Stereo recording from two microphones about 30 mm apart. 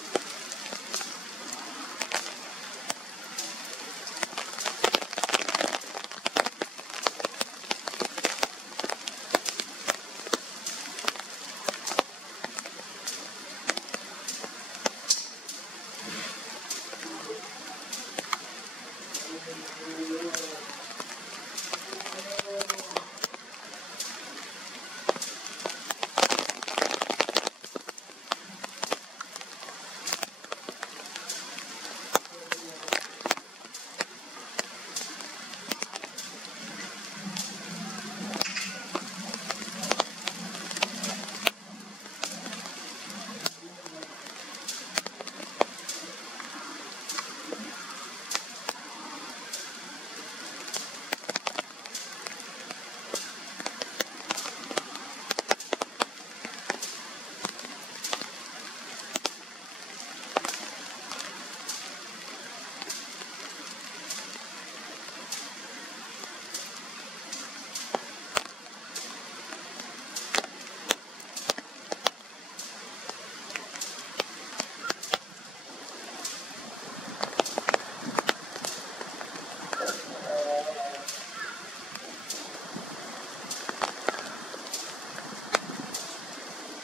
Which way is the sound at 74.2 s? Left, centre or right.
Left.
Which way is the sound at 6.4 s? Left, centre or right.
Centre.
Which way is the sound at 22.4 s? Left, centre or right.
Left.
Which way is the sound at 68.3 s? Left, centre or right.
Centre.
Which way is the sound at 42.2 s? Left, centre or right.
Centre.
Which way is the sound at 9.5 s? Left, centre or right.
Right.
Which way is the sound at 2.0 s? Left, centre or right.
Centre.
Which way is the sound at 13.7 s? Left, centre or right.
Centre.